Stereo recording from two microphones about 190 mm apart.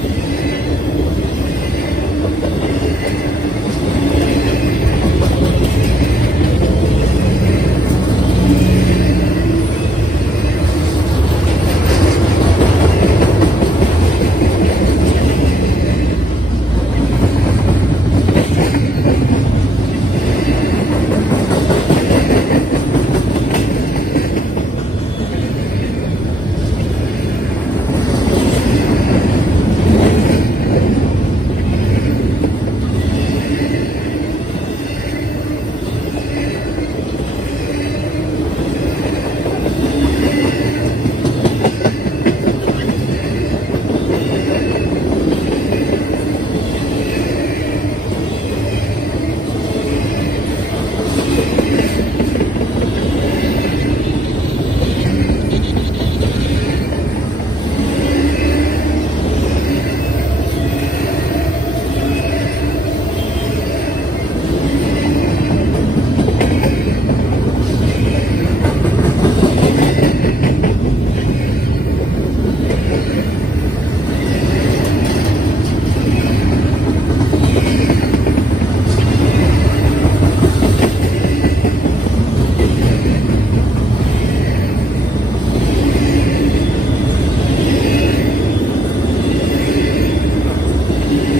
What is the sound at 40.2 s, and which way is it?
Train, 50° left (ahead or behind).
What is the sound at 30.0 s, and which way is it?
Train, 50° left (ahead or behind).